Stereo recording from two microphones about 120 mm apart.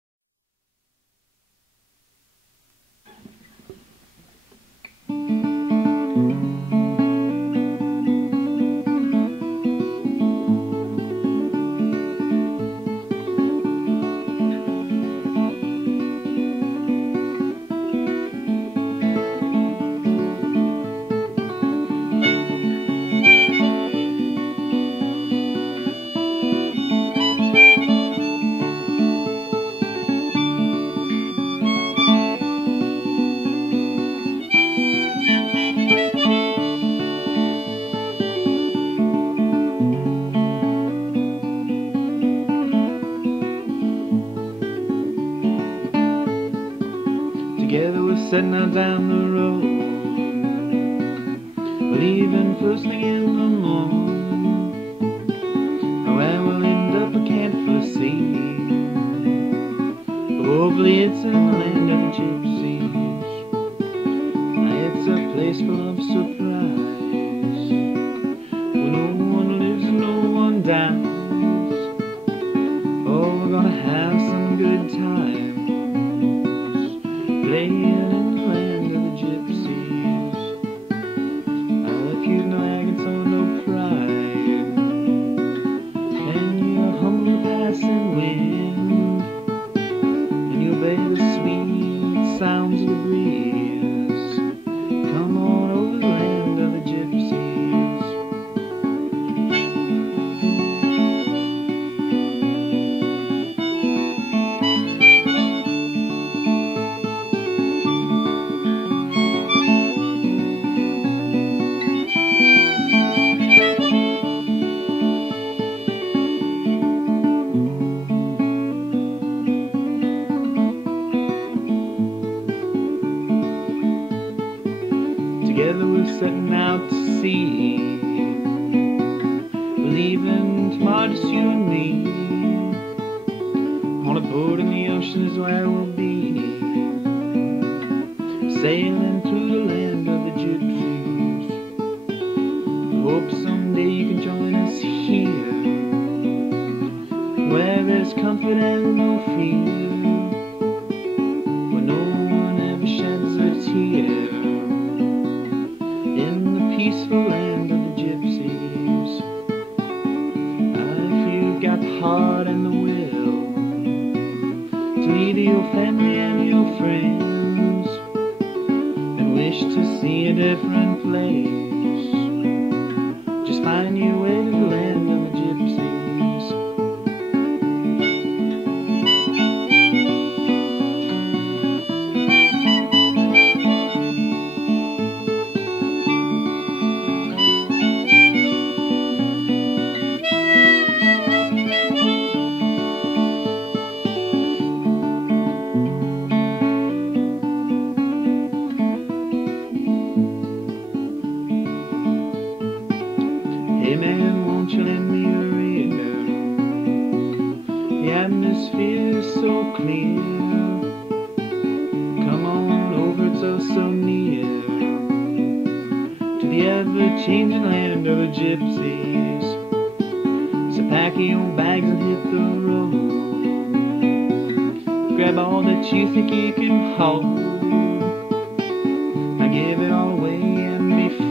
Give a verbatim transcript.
Together we're setting out down the road, leaving first thing in the morning. Where we'll end up I can't foresee, but hopefully it's in the land of the gypsies. It's a place full of surprise, where no one lives and no one dies. Oh, we're gonna have some good times playing in the land of the gypsies. I'll let you know arrogance or no pride, and you're humble passing wind, and you obey the sweet sounds of the breeze. Come on over the land of the gypsies. Together we're setting out to sea, we're leaving tomorrow, just you and me. On a boat in the ocean is where we'll be, sailing through the land of the gypsies. I hope someday you can join us here, where there's comfort and no fear, where no one ever sheds a tear, in the peaceful land of the gypsies. Ah, if you've got the heart and the will to lead your family and your friends, and wish to see a different place, just find your way to the land of the gypsies. Hey man, won't you lend me a ear? The atmosphere is so clear. Come on over, it's oh so near, to the ever-changing land of the gypsies. So pack your bags and hit the road, grab all that you think you can hold.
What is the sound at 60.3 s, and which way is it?
Music, 55° right (ahead or behind).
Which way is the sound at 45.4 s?
45° right (ahead or behind).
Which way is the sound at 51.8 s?
55° right (ahead or behind).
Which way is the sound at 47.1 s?
50° right (ahead or behind).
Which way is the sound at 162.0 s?
50° right (ahead or behind).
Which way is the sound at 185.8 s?
50° right (ahead or behind).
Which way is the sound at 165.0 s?
60° right (ahead or behind).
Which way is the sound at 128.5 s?
40° right (ahead or behind).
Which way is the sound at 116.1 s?
60° right (ahead or behind).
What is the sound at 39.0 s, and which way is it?
Music, 40° right (ahead or behind).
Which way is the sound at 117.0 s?
40° right (ahead or behind).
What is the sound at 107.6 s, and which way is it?
Music, 55° right (ahead or behind).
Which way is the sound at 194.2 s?
60° right (ahead or behind).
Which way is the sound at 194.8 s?
40° right (ahead or behind).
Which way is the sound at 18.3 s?
35° right (ahead or behind).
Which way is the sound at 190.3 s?
55° right (ahead or behind).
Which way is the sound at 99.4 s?
55° right (ahead or behind).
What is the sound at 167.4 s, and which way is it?
Music, 30° right (ahead or behind).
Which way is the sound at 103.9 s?
50° right (ahead or behind).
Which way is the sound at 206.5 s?
40° right (ahead or behind).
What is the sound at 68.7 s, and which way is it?
Music, 50° right (ahead or behind).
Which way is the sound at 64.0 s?
50° right (ahead or behind).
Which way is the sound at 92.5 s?
60° right (ahead or behind).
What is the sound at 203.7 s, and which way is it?
Music, 65° right (ahead or behind).